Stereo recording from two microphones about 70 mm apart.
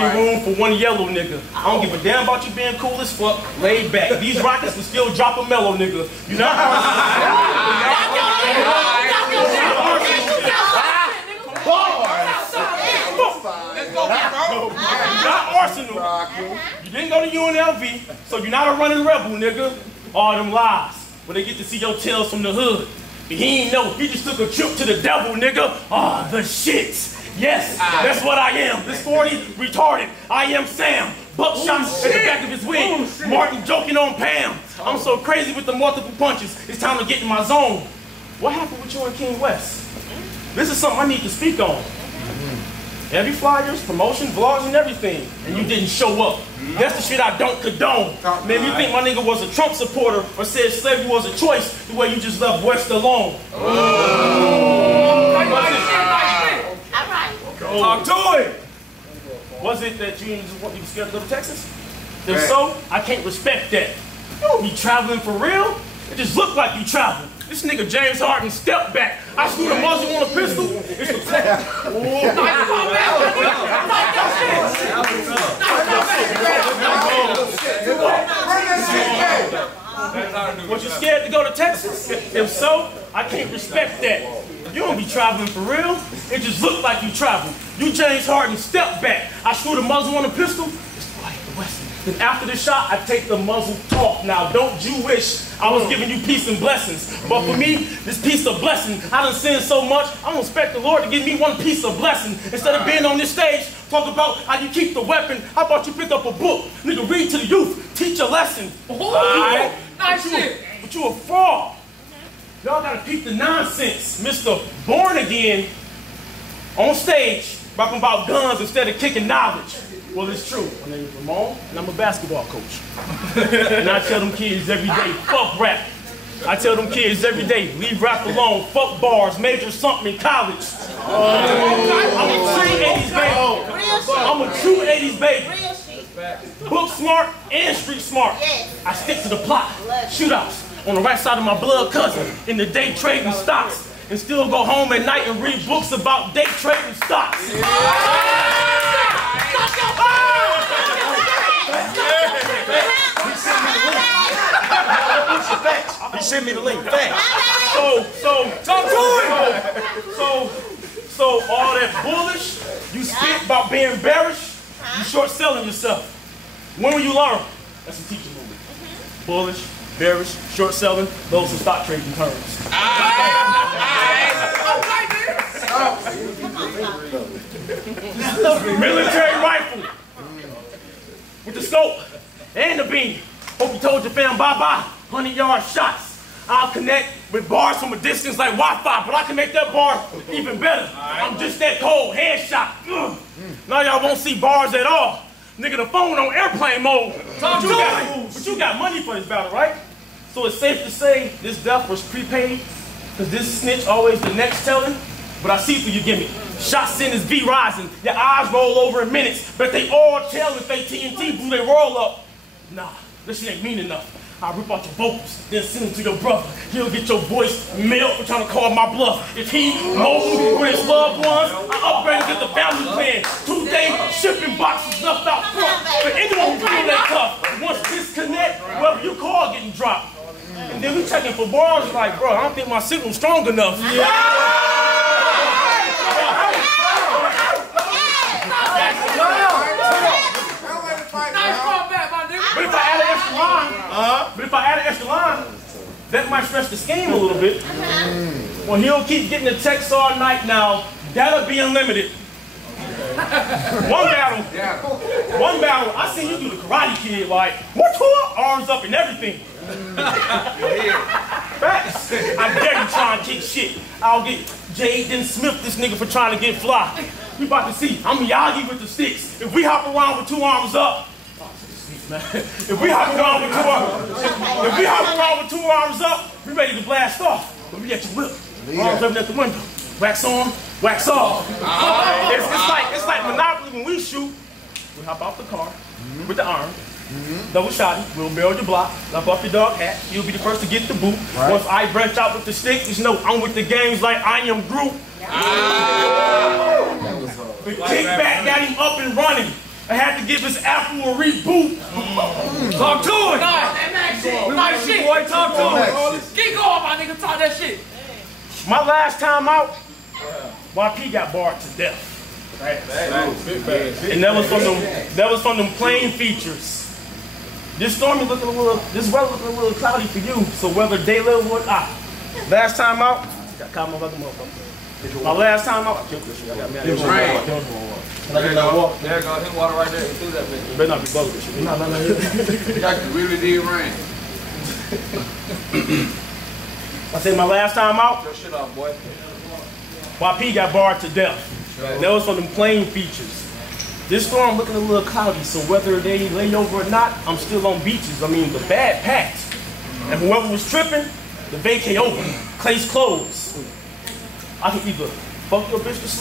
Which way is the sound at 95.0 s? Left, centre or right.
Centre.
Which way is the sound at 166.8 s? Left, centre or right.
Centre.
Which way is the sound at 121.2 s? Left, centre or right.
Centre.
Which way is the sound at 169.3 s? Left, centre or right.
Centre.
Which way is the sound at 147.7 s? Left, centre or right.
Centre.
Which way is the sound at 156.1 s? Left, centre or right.
Centre.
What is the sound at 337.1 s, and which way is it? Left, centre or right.
Speech, centre.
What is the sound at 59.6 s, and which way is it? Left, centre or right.
A man's voice, centre.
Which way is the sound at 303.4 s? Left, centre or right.
Right.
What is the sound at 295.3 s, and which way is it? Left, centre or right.
Livestock, centre.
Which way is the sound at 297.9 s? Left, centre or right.
Centre.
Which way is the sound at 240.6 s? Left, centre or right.
Centre.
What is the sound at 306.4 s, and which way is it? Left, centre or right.
A man's voice, right.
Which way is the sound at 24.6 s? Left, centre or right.
Centre.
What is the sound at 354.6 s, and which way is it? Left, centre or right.
Speech, centre.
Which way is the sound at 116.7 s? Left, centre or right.
Centre.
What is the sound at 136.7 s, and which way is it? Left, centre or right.
A man's voice, centre.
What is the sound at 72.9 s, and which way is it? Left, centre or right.
Chatter, centre.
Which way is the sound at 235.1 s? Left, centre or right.
Right.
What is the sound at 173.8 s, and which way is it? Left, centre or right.
Chatter, centre.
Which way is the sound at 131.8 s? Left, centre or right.
Centre.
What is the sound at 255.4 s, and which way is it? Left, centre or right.
Speech, centre.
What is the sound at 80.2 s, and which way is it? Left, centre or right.
Speech, centre.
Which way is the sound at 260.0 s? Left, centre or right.
Centre.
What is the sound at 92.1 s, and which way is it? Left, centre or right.
Speech, centre.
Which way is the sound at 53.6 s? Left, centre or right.
Centre.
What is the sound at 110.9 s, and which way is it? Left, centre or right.
A man's voice, centre.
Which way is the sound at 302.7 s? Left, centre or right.
Centre.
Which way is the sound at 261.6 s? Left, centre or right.
Centre.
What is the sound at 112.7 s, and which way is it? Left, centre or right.
A man's voice, centre.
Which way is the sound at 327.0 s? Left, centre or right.
Centre.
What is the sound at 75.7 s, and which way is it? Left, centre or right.
Chatter, centre.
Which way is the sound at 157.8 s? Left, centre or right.
Centre.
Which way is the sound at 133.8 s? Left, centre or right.
Centre.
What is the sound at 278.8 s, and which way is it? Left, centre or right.
A man's voice, centre.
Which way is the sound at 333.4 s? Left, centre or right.
Centre.